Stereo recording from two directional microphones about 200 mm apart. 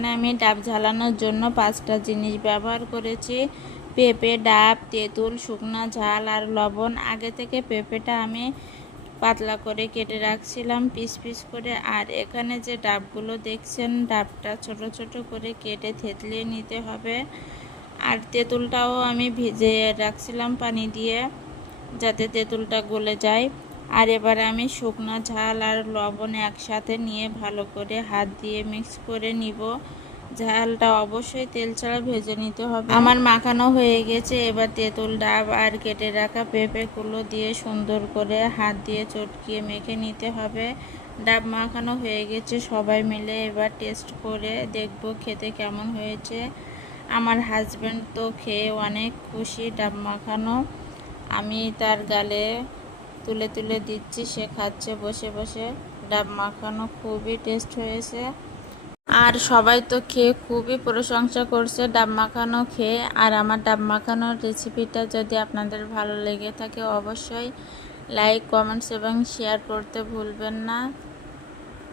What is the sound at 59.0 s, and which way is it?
Speech, 30° left (ahead or behind).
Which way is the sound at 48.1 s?
35° left (ahead or behind).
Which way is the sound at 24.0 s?
30° left (ahead or behind).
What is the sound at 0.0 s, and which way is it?
A woman's voice, 25° left (ahead or behind).